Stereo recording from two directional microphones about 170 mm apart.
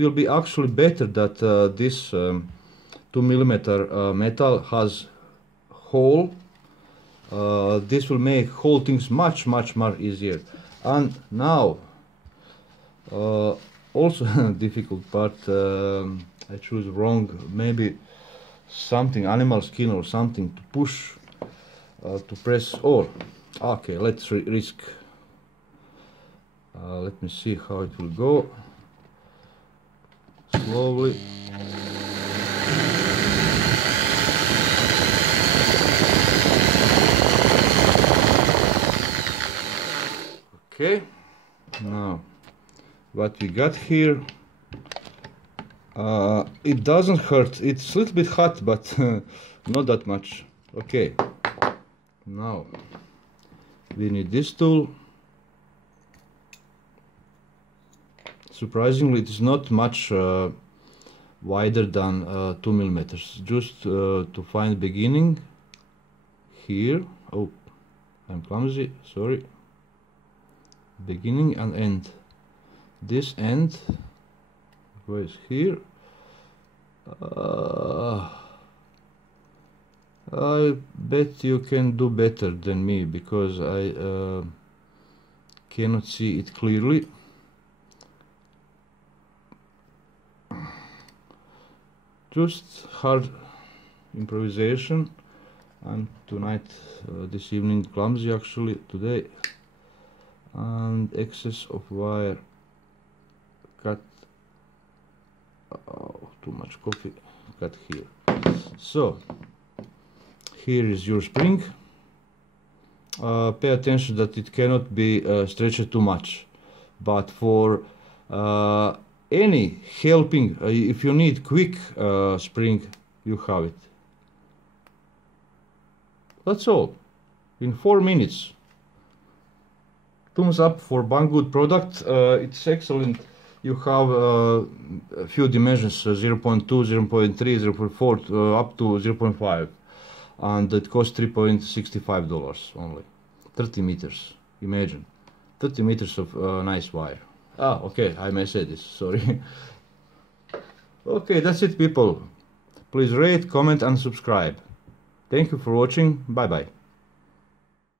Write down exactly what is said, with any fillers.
It will be actually better that uh, this um, two millimeter uh, metal has hole. Uh, this will make whole things much much more easier. And now uh, also difficult part, um, I choose wrong, maybe something animal skin or something to push uh, to press. Or okay, let's ri risk uh, let me see how it will go. Slowly. Okay, now what we got here, uh, it doesn't hurt, it's a little bit hot, but uh, not that much. Okay, now we need this tool. Surprisingly, it is not much uh, wider than uh, two millimeters. Just uh, to find beginning here. Oh, I'm clumsy, sorry. Beginning and end. This end goes here. Uh, I bet you can do better than me, because I uh, cannot see it clearly. Just hard improvisation. I'm tonight, uh, this evening, clumsy actually today. And excess of wire cut. Oh, too much coffee. Cut here. So here is your spring. Uh, pay attention that it cannot be uh, stretched too much. But for uh, any helping, uh, if you need quick uh, spring, you have it. That's all. In four minutes. Thumbs up for Banggood product. Uh, it's excellent. You have uh, a few dimensions, uh, zero point two, zero point three, zero point four, uh, up to zero point five, and it costs three point six five dollars only. thirty meters. Imagine, thirty meters of uh, nice wire. Ah, okay, I may say this, sorry. Okay, that's it, people. Please rate, comment and subscribe. Thank you for watching. Bye bye.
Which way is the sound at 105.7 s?
35° left (ahead or behind).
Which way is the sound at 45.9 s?
35° left (ahead or behind).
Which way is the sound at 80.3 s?
30° left (ahead or behind).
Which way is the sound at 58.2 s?
40° left (ahead or behind).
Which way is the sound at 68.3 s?
35° left (ahead or behind).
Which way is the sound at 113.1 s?
35° left (ahead or behind).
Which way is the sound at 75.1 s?
30° left (ahead or behind).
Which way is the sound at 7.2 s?
30° left (ahead or behind).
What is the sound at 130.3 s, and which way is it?
Speech, 20° left (ahead or behind).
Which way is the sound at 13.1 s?
30° left (ahead or behind).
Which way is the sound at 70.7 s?
35° left (ahead or behind).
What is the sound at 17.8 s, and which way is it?
Speech, 10° left (ahead or behind).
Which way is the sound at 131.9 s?
15° left (ahead or behind).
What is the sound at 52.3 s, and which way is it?
Speech, 35° left (ahead or behind).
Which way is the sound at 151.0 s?
25° left (ahead or behind).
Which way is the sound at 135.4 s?
25° left (ahead or behind).